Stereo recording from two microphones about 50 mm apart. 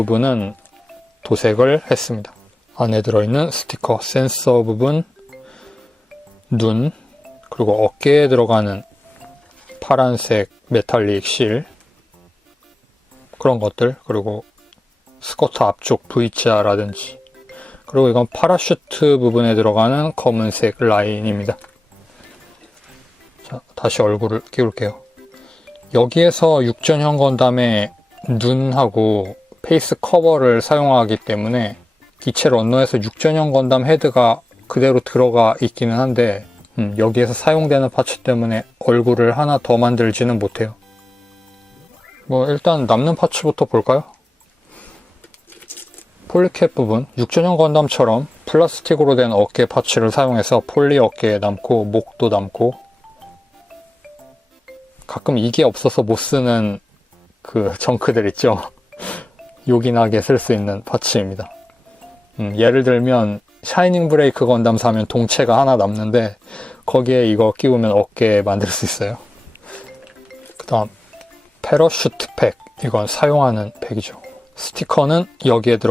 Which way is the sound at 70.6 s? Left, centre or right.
Centre.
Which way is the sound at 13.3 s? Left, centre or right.
Left.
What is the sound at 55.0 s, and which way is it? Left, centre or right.
Speech, centre.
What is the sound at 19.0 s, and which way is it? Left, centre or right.
Speech, centre.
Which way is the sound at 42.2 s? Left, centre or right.
Centre.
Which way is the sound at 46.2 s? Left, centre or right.
Centre.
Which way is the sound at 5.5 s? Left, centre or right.
Centre.